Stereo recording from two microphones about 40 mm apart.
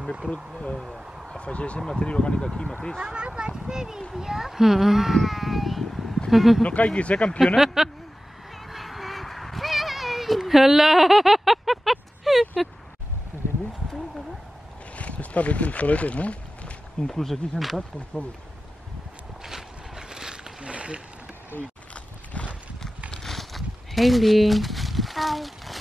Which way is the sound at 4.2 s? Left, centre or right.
Centre.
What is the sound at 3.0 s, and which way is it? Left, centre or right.
Speech, right.